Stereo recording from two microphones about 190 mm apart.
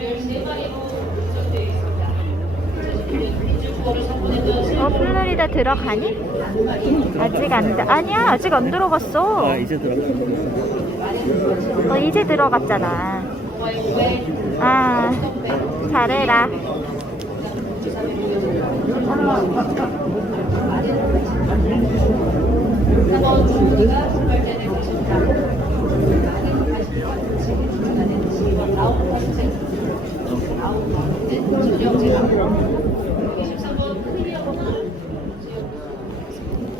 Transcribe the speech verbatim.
어, 플로리다 들어가니? 아직 안, 아니야, 아직 안 들어갔어. 아, 이제 들어갔어. 어, 이제 들어갔잖아. 아, 잘해라.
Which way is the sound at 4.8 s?
10° left (ahead or behind).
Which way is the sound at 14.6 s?
10° left (ahead or behind).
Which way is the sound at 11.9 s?
10° left (ahead or behind).